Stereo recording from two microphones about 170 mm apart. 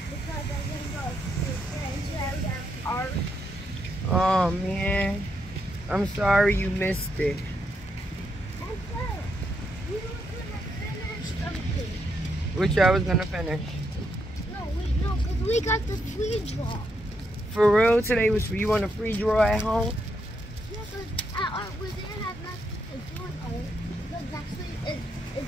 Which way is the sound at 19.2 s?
Centre (ahead or behind).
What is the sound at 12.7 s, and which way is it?
Speech, centre (ahead or behind).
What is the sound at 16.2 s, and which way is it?
Speech, 40° left (ahead or behind).